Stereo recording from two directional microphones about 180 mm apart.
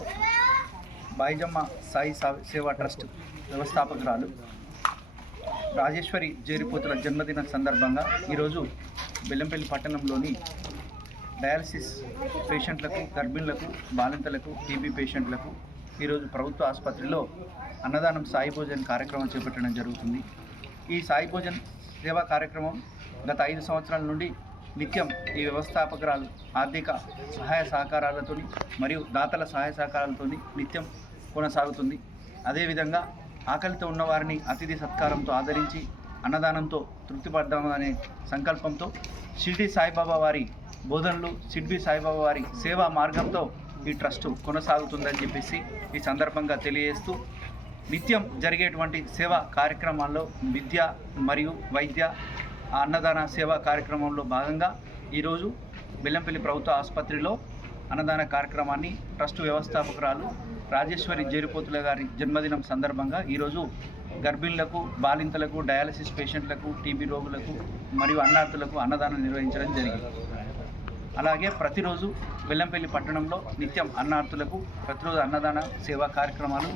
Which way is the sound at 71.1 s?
15° right (ahead or behind).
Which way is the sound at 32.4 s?
15° right (ahead or behind).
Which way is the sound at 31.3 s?
10° left (ahead or behind).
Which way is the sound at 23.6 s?
15° left (ahead or behind).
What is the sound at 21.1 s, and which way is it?
A man's voice, 15° left (ahead or behind).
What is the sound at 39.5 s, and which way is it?
Speech, 15° right (ahead or behind).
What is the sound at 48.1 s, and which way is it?
Speech, 15° right (ahead or behind).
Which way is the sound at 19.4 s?
Centre (ahead or behind).